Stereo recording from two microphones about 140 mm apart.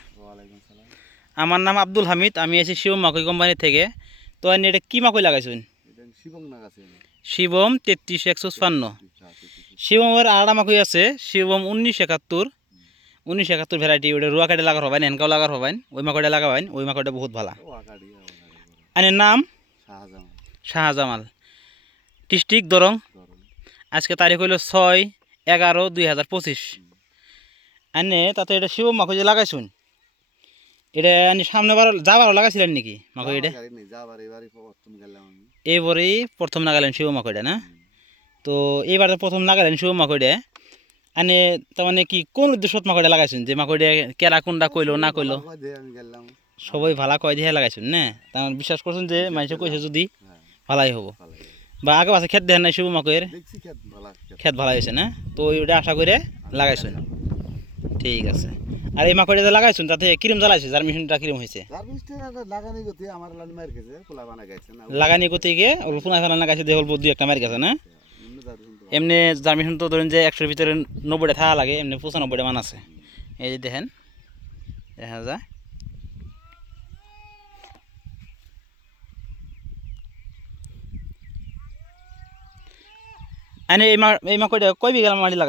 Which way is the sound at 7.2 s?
45° right (ahead or behind).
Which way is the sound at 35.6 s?
60° right (ahead or behind).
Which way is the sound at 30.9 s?
65° right (ahead or behind).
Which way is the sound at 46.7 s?
65° right (ahead or behind).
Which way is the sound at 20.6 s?
35° right (ahead or behind).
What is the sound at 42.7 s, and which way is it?
Speech, 70° right (ahead or behind).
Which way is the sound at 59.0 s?
70° right (ahead or behind).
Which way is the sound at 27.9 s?
45° right (ahead or behind).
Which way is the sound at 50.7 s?
60° right (ahead or behind).